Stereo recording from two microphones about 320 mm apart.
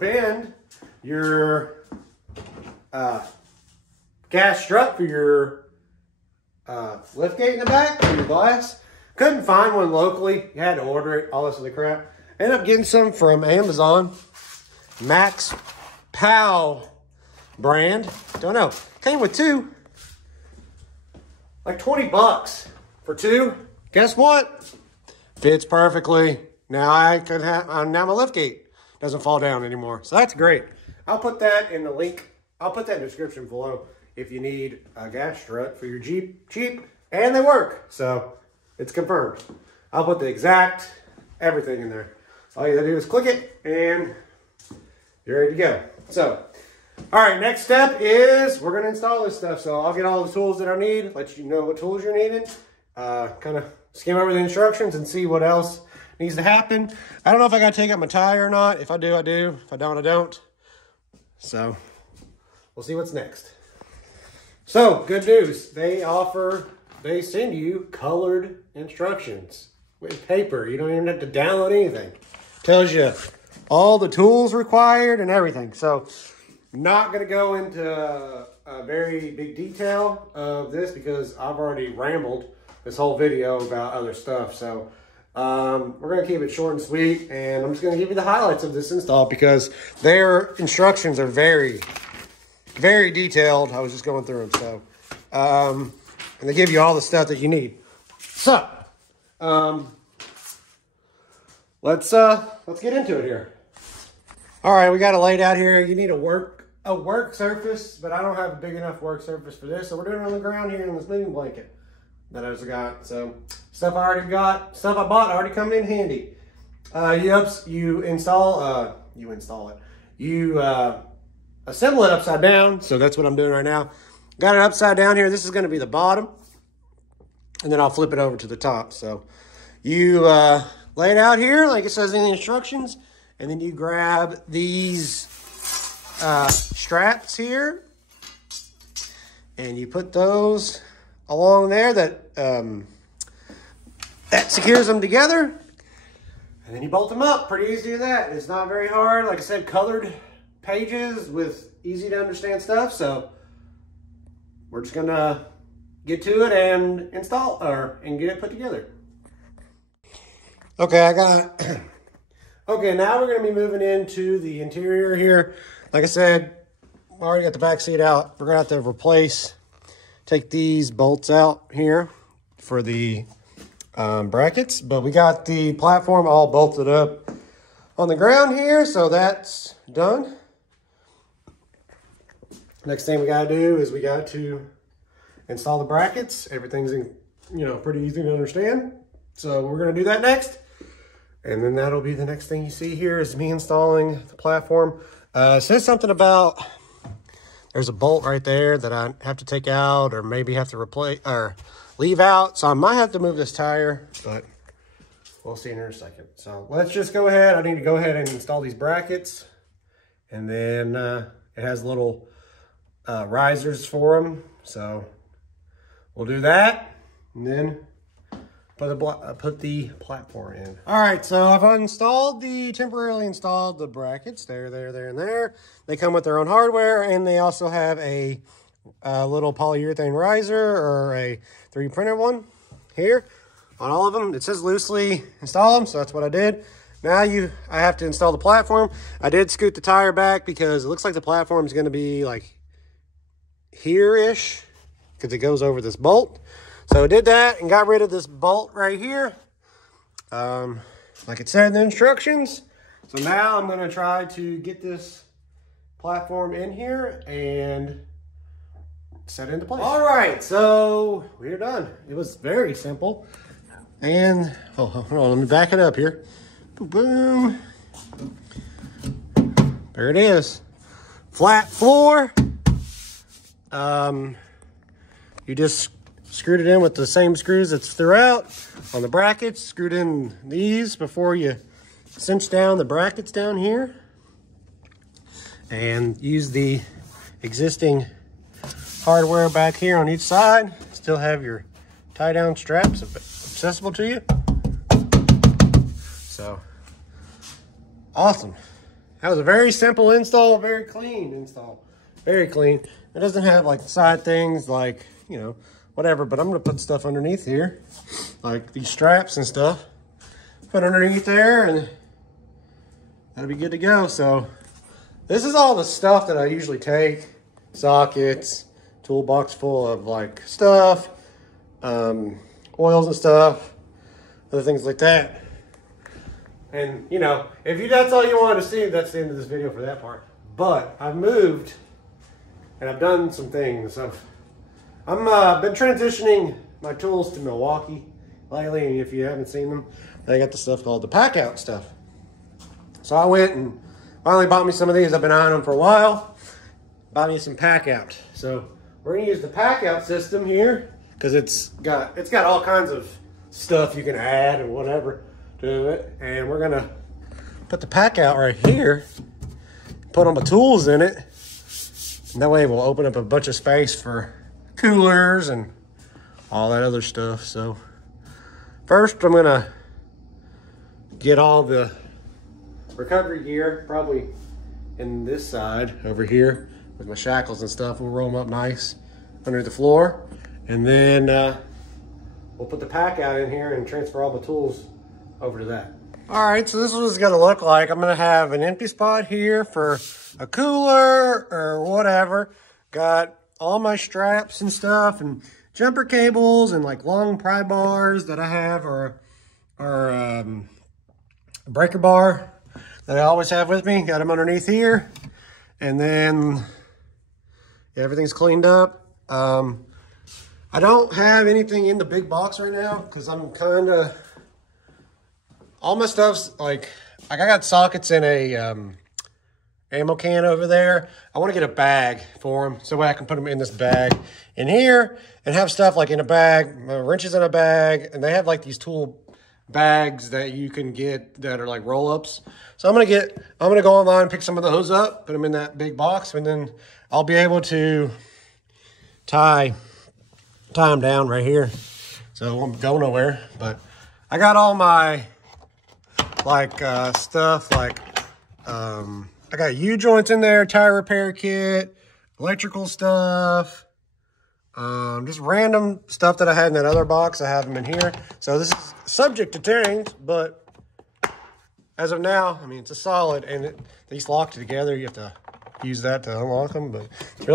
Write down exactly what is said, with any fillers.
and your uh, gas strut for your uh, lift gate in the back for your glass. Couldn't find one locally. You had to order it, all this other crap. Ended up getting some from Amazon. Max Pow brand. Don't know. Came with two. Like twenty bucks for two. Guess what? Fits perfectly. Now I can have, uh, now my lift gate doesn't fall down anymore. So that's great. I'll put that in the link. I'll put that in the description below if you need a gas strut for your Jeep. Cheap, and they work. So it's confirmed. I'll put the exact everything in there. All you gotta do is click it and you're ready to go. So, all right, next step is we're gonna install this stuff. So I'll get all the tools that I need, let you know what tools you're needing, uh, kind of skim over the instructions and see what else needs to happen. I don't know if I gotta take out my tire or not. If I do, I do. If I don't, I don't. So we'll see what's next. So good news, they offer, they send you colored instructions with paper. You don't even have to download anything. Tells you all the tools required and everything. So not gonna go into a very big detail of this because I've already rambled this whole video about other stuff. So um, we're gonna keep it short and sweet, and I'm just gonna give you the highlights of this install because their instructions are very, very detailed. I was just going through them. So, um, and they give you all the stuff that you need. So, um, let's, uh, let's get into it here. All right, we got it laid out here. You need a work, a work surface, but I don't have a big enough work surface for this. So we're doing it on the ground here in this living blanket that I just got. So stuff I already got, stuff I bought already coming in handy. Uh, you, ups, you install, uh, you install it. You uh, assemble it upside down. So that's what I'm doing right now. Got it upside down here. This is going to be the bottom. And then I'll flip it over to the top. So you uh, lay it out here like it says in the instructions. And then you grab these uh, straps here. And you put those along there that um, that secures them together, and then you bolt them up. Pretty easy to do that. It's not very hard. Like I said, colored pages with easy to understand stuff. So we're just gonna get to it and install or and get it put together. Okay, I got. Okay, now we're gonna be moving into the interior here. Like I said, I already got the back seat out. We're gonna have to replace. Take these bolts out here for the um, brackets, but we got the platform all bolted up on the ground here, so that's done. Next thing we gotta do is we got to install the brackets. Everything's in, you know, pretty easy to understand. So we're gonna do that next. And then that'll be the next thing you see here is me installing the platform. Uh, it says something about, there's a bolt right there that I have to take out or maybe have to replace or leave out. So I might have to move this tire, but we'll see in a second. So let's just go ahead. I need to go ahead and install these brackets. And then uh, it has little uh, risers for them. So we'll do that. And then put the, uh, put the platform in. All right, so I've installed the, temporarily installed the brackets. There, there, there, and there. They come with their own hardware, and they also have a, a little polyurethane riser or a three D printed one here on all of them. It says loosely install them, so that's what I did. Now you, I have to install the platform. I did scoot the tire back because it looks like the platform is going to be like here-ish because it goes over this bolt. So I did that and got rid of this bolt right here. Um, like it said in the instructions. So now I'm going to try to get this platform in here and set it into place. All right, so we're done. It was very simple. And, oh, hold on, let me back it up here. Boom. There it is. Flat floor. Um, you just screwed it in with the same screws that's throughout on the brackets. Screwed in these before you cinch down the brackets down here. And use the existing hardware back here on each side. Still have your tie down straps accessible to you. So, awesome. That was a very simple install, very clean install. Very clean. It doesn't have like side things like, you know, whatever, but I'm gonna put stuff underneath here, like these straps and stuff. Put underneath there and that'll be good to go. So this is all the stuff that I usually take. Sockets, toolbox full of like stuff, um, oils and stuff, other things like that. And you know, if you that's all you wanted to see, that's the end of this video for that part. But I've moved and I've done some things. I've I'm uh, been transitioning my tools to Milwaukee lately, and if you haven't seen them, they got the stuff called the Pack Out stuff. So I went and finally bought me some of these. I've been eyeing them for a while. Bought me some Pack Out. So we're gonna use the Pack Out system here because it's got it's got all kinds of stuff you can add and whatever to it. And we're gonna put the Pack Out right here, put all my tools in it, and that way we'll open up a bunch of space for coolers and all that other stuff. So first I'm gonna get all the recovery gear probably in this side over here with my shackles and stuff. We'll roll them up nice under the floor, and then uh, we'll put the Pack Out in here and transfer all the tools over to that. All right, so this is what it's gonna look like. I'm gonna have an empty spot here for a cooler or whatever. Got all my straps and stuff and jumper cables and like long pry bars that I have, or, or um, a breaker bar that I always have with me. Got them underneath here. And then yeah, everything's cleaned up. Um, I don't have anything in the big box right now because I'm kind of, all my stuff's like, like I got sockets in a um, ammo can over there. I want to get a bag for them so I can put them in this bag in here and have stuff like in a bag, my wrenches in a bag, and they have like these tool bags that you can get that are like roll-ups. So I'm gonna get, I'm gonna go online and pick some of those up, put them in that big box, and then I'll be able to tie, tie them down right here. So I won't go nowhere, but I got all my like uh, stuff like, um, I got U-joints in there, tire repair kit, electrical stuff, um, just random stuff that I had in that other box. I have them in here. So this is subject to change, but as of now, I mean, it's a solid, and it, these lock together. You have to use that to unlock them, but it's really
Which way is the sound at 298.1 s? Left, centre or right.
Centre.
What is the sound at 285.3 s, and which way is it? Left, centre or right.
Speech, centre.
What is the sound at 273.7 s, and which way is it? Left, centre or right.
Speech, centre.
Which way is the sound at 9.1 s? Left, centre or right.
Centre.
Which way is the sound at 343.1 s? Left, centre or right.
Centre.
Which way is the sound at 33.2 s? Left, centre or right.
Centre.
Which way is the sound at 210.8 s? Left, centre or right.
Left.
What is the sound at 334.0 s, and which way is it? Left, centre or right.
A man's voice, centre.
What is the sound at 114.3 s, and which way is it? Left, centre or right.
Speech, centre.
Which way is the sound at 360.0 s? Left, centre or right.
Centre.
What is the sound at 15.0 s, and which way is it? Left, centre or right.
Speech, centre.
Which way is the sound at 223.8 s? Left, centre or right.
Centre.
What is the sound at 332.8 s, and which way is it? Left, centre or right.
A man's voice, centre.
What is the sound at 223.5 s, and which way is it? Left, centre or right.
Speech, left.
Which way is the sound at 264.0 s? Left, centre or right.
Centre.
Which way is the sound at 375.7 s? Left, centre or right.
Left.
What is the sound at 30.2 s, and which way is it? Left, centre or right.
Speech, left.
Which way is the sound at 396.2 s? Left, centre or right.
Right.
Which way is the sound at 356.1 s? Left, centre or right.
Centre.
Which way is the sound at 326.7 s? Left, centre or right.
Centre.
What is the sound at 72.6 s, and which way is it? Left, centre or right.
Speech, centre.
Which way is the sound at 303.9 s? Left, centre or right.
Centre.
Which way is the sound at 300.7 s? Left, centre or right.
Left.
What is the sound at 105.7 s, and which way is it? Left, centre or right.
Speech, right.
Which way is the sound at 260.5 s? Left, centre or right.
Centre.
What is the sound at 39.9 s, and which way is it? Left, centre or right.
Speech, centre.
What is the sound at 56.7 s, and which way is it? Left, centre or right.
Speech, left.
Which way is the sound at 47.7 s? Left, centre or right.
Centre.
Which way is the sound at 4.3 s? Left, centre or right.
Centre.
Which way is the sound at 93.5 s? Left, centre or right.
Centre.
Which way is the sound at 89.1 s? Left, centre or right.
Left.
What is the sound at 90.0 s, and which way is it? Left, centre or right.
Speech, centre.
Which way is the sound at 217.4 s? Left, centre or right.
Left.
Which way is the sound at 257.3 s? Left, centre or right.
Centre.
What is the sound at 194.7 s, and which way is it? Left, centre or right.
Speech, centre.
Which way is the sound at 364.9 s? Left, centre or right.
Centre.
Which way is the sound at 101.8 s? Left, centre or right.
Centre.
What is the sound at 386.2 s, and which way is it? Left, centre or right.
Speech, centre.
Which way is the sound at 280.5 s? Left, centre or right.
Centre.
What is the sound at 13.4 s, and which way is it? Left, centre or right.
Speech, centre.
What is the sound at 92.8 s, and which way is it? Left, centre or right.
Speech, centre.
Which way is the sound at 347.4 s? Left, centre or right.
Left.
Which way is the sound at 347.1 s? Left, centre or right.
Centre.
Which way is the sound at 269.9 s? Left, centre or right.
Centre.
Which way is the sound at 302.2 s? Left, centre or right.
Left.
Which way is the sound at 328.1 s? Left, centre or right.
Centre.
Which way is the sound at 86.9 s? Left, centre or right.
Centre.